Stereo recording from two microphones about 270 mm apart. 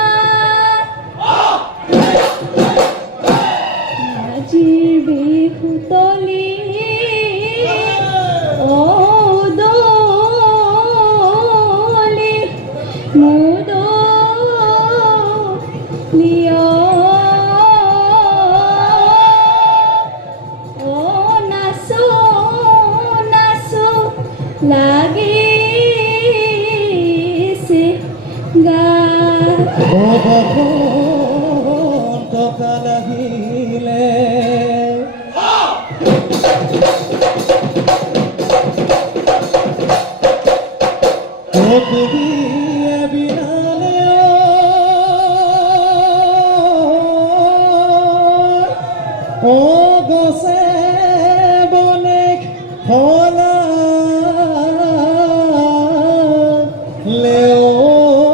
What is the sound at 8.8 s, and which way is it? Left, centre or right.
Music, right.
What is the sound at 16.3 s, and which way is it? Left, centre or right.
Music, right.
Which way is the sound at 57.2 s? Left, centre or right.
Right.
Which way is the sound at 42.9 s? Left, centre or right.
Right.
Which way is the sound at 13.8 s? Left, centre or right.
Right.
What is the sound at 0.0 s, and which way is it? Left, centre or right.
Music, right.